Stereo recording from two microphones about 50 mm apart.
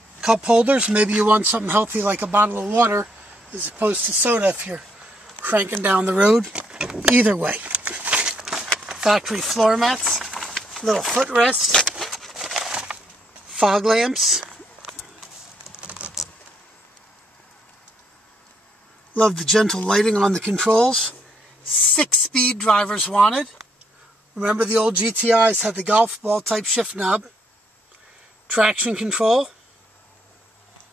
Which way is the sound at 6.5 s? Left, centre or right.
Centre.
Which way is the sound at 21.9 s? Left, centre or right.
Left.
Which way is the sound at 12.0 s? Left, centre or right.
Centre.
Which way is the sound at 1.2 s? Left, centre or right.
Right.